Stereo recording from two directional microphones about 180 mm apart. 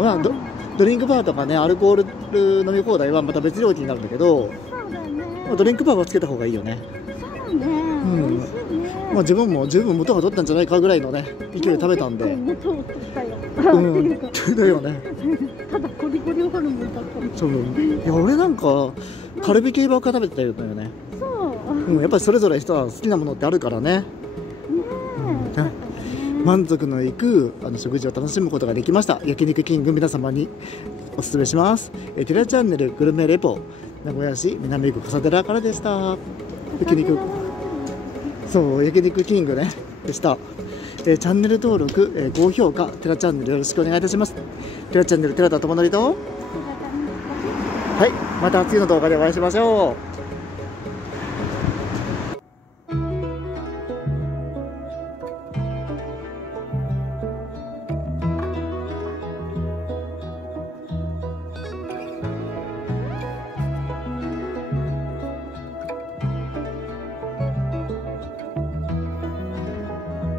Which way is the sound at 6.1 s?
15° left (ahead or behind).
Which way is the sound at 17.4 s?
20° left (ahead or behind).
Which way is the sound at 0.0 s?
35° left (ahead or behind).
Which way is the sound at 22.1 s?
35° left (ahead or behind).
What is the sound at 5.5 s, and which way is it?
Speech, 30° left (ahead or behind).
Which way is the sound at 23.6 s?
25° left (ahead or behind).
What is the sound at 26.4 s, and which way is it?
Speech, 40° left (ahead or behind).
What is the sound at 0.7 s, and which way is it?
Speech, 40° left (ahead or behind).